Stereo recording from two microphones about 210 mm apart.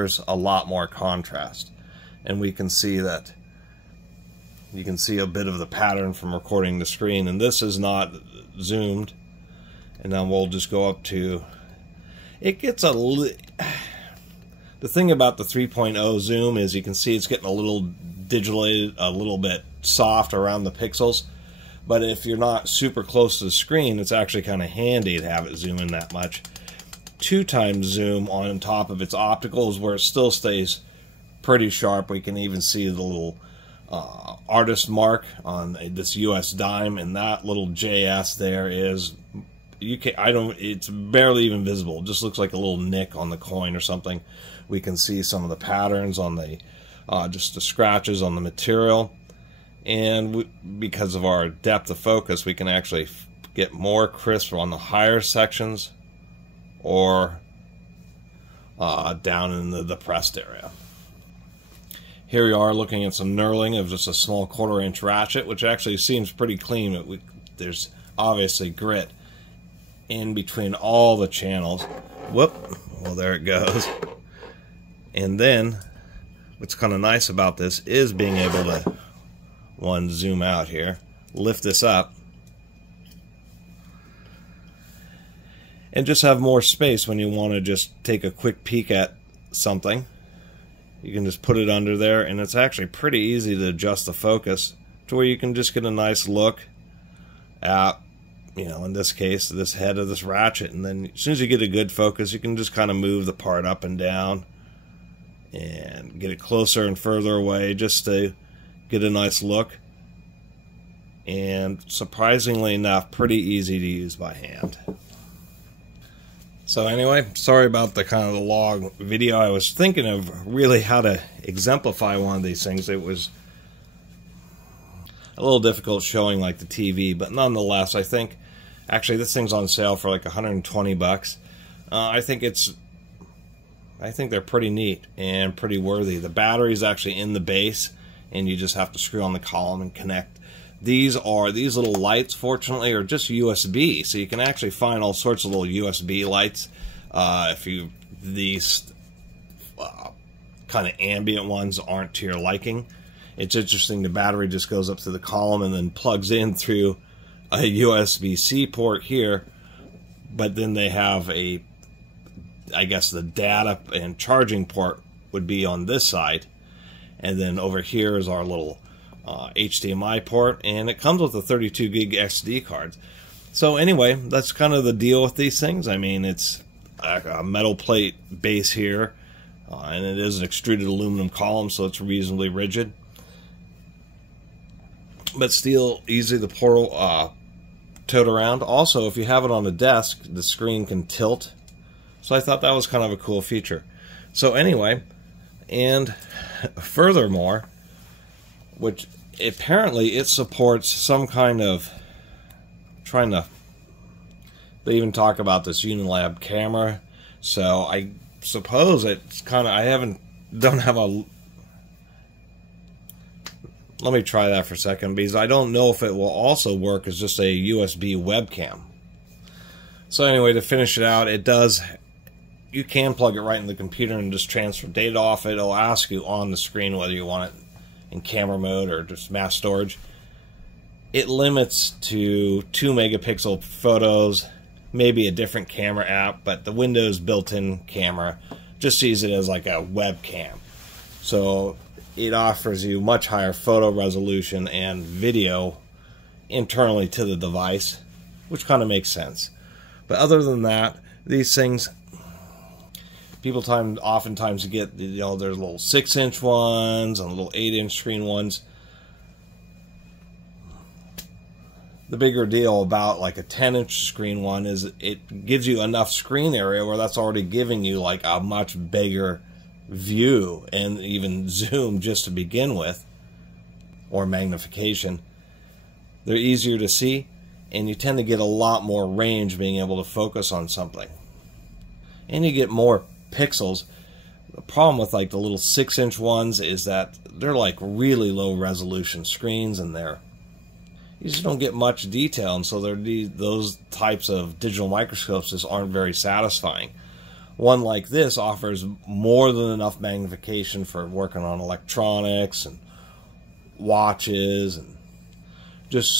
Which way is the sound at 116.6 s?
30° right (ahead or behind).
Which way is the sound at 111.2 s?
35° right (ahead or behind).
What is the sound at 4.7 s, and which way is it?
A man's voice, 15° right (ahead or behind).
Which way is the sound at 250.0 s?
55° right (ahead or behind).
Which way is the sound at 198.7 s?
25° right (ahead or behind).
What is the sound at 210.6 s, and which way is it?
A man's voice, 50° right (ahead or behind).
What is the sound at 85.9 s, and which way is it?
Speech, 35° right (ahead or behind).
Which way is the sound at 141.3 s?
30° right (ahead or behind).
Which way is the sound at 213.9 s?
30° right (ahead or behind).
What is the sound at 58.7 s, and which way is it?
Speech, 25° right (ahead or behind).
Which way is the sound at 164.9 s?
35° right (ahead or behind).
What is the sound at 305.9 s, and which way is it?
Speech, 25° right (ahead or behind).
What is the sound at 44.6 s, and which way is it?
Speech, 15° right (ahead or behind).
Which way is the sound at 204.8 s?
25° right (ahead or behind).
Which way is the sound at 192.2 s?
35° right (ahead or behind).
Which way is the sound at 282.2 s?
25° right (ahead or behind).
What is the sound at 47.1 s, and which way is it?
Speech, 30° right (ahead or behind).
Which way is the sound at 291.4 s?
25° right (ahead or behind).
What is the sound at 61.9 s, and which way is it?
Speech, 25° right (ahead or behind).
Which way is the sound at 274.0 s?
20° right (ahead or behind).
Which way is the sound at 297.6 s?
20° right (ahead or behind).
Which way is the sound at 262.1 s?
25° right (ahead or behind).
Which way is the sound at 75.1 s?
45° right (ahead or behind).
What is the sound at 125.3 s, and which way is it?
Speech, 25° right (ahead or behind).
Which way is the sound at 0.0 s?
10° right (ahead or behind).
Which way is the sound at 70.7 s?
25° right (ahead or behind).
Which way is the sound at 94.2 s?
40° right (ahead or behind).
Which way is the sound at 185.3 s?
40° right (ahead or behind).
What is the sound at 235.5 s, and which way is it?
Speech, 35° right (ahead or behind).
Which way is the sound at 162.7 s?
25° right (ahead or behind).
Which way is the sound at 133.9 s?
30° right (ahead or behind).